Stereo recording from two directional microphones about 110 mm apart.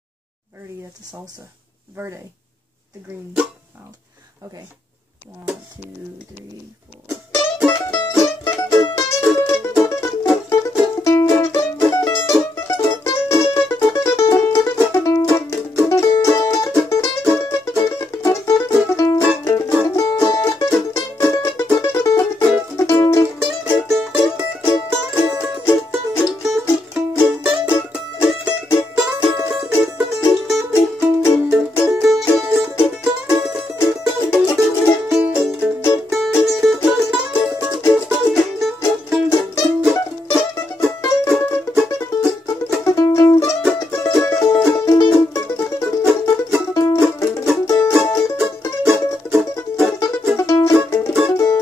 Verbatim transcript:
Verde, that's a salsa. Verde. The green child. Okay. One, two, three, four.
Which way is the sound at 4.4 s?
35° right (ahead or behind).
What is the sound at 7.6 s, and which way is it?
Music, 20° left (ahead or behind).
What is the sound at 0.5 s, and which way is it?
Speech, 20° right (ahead or behind).